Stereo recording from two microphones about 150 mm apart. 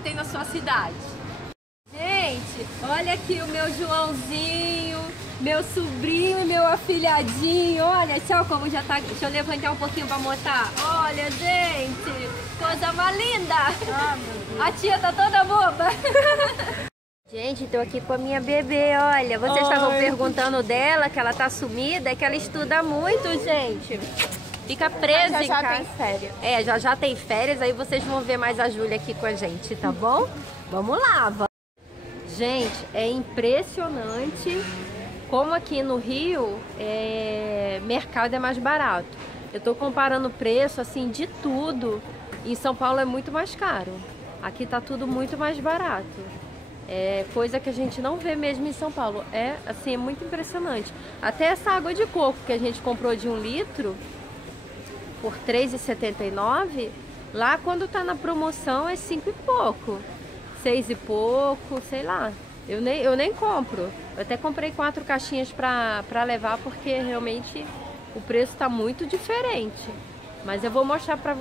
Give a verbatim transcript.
tem na sua cidade. Gente, olha aqui o meu Joãozinho, meu sobrinho e meu afilhadinho. Olha só como já tá. Deixa eu levantar um pouquinho pra mostrar. Olha, gente, coisa mais linda. Ah, a tia tá toda boba. Gente, tô aqui com a minha bebê, olha. Vocês estavam perguntando dela, que ela tá sumida, é que ela estuda muito, gente. Fica presa já em já casa. Tem férias. É, já já tem férias, aí vocês vão ver mais a Júlia aqui com a gente, tá bom? Vamos lá, vamos. Gente, é impressionante como aqui no Rio, é... mercado é mais barato. Eu tô comparando o preço, assim, de tudo. Em São Paulo é muito mais caro. Aqui tá tudo muito mais barato. É coisa que a gente não vê mesmo em São Paulo. É, assim, é muito impressionante. Até essa água de coco que a gente comprou de um litro por três reais e setenta e nove centavos, lá quando tá na promoção é cinco e pouco. Seis e pouco, sei lá. Eu nem, eu nem compro. Eu até comprei quatro caixinhas pra, pra levar porque realmente o preço tá muito diferente. Mas eu vou mostrar pra vocês.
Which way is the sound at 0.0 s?
Centre (ahead or behind).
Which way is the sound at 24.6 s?
5° right (ahead or behind).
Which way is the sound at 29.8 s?
20° right (ahead or behind).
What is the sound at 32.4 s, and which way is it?
Speech, 5° left (ahead or behind).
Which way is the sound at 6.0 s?
15° left (ahead or behind).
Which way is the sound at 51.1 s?
Centre (ahead or behind).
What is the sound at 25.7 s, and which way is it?
A woman's voice, 15° left (ahead or behind).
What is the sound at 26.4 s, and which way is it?
Speech, 5° right (ahead or behind).